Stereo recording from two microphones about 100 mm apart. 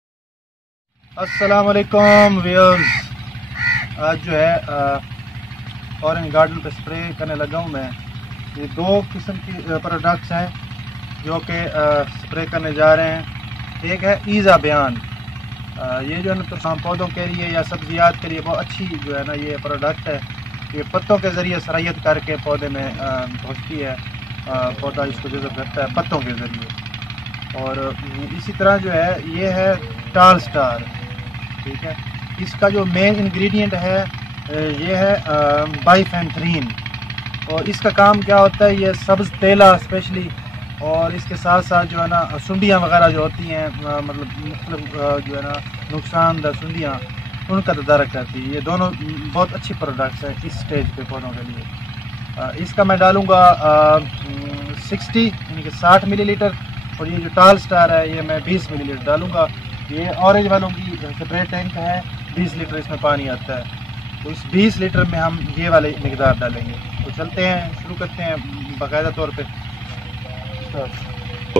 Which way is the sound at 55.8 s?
30° left (ahead or behind).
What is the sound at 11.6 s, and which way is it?
Speech, 25° left (ahead or behind).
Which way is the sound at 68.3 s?
15° left (ahead or behind).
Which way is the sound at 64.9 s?
30° left (ahead or behind).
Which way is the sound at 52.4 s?
25° left (ahead or behind).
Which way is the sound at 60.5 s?
30° left (ahead or behind).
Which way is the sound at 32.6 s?
35° left (ahead or behind).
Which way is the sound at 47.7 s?
30° left (ahead or behind).